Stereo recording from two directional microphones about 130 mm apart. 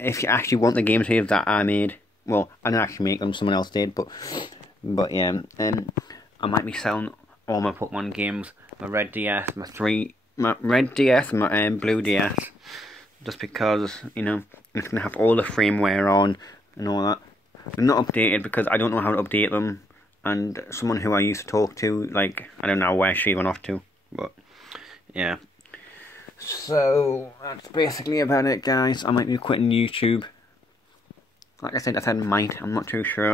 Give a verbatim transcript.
if you actually want the game save that I made, well, I didn't actually make them, someone else did, but but yeah, um, I might be selling all my Pokemon games, my red D S, my three, my red D S, and my um, blue D S, just because, you know, it's gonna have all the firmware on and all that. They're not updated because I don't know how to update them, and someone who I used to talk to, like, I don't know where she went off to, but yeah. So that's basically about it, guys. I might be quitting YouTube. Like I said, I said might. I'm not too sure.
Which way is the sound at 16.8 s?
30° left (ahead or behind).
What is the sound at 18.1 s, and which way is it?
Speech, 10° left (ahead or behind).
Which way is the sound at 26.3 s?
25° left (ahead or behind).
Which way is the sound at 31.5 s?
25° left (ahead or behind).